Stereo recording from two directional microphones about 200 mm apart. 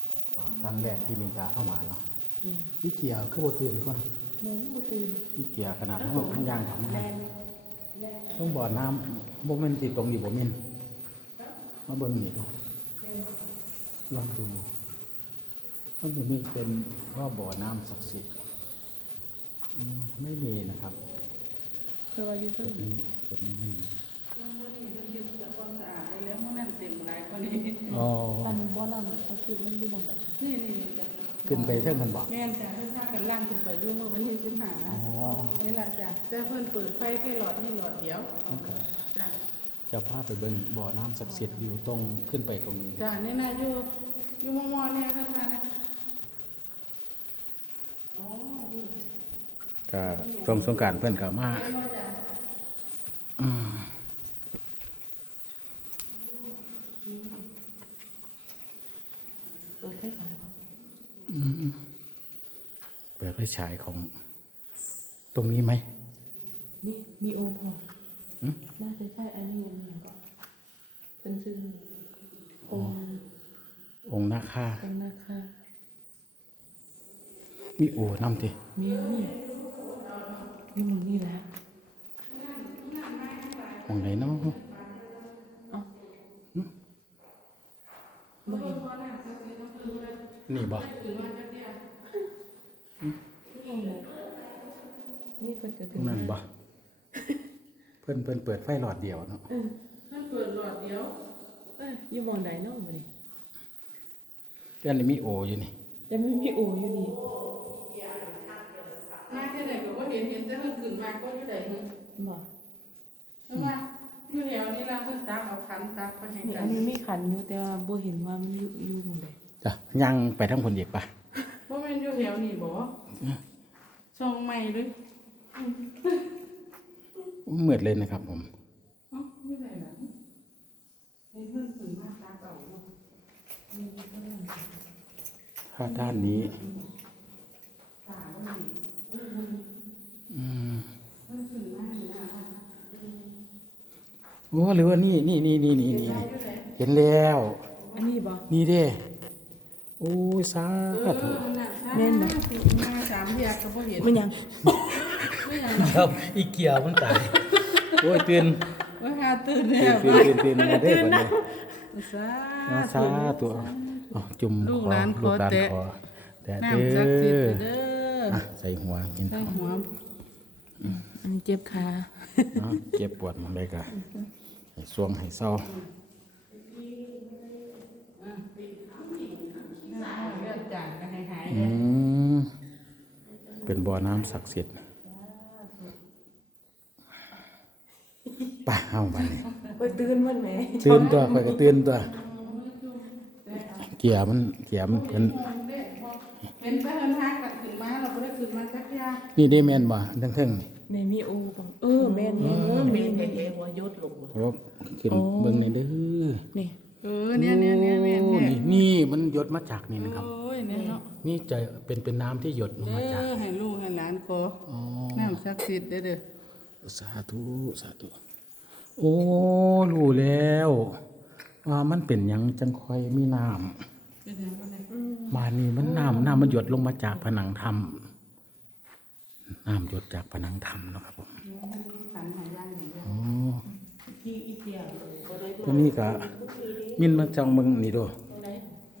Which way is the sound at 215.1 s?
45° left (ahead or behind).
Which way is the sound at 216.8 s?
20° right (ahead or behind).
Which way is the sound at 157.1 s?
25° left (ahead or behind).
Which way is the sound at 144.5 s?
5° right (ahead or behind).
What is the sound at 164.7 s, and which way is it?
Speech, 70° left (ahead or behind).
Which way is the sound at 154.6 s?
30° left (ahead or behind).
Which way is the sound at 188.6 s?
15° right (ahead or behind).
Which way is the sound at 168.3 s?
15° right (ahead or behind).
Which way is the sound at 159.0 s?
60° left (ahead or behind).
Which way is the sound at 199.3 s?
25° right (ahead or behind).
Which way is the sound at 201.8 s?
50° left (ahead or behind).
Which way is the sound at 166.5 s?
10° right (ahead or behind).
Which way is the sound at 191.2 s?
20° right (ahead or behind).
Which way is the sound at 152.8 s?
15° right (ahead or behind).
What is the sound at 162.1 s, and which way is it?
Speech, 60° left (ahead or behind).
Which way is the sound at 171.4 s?
60° left (ahead or behind).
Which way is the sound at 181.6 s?
15° right (ahead or behind).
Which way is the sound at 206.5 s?
40° left (ahead or behind).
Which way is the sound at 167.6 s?
55° left (ahead or behind).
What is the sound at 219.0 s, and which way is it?
Speech, 25° right (ahead or behind).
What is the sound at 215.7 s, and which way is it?
A woman's voice, 50° left (ahead or behind).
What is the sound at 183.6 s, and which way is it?
Speech, 10° right (ahead or behind).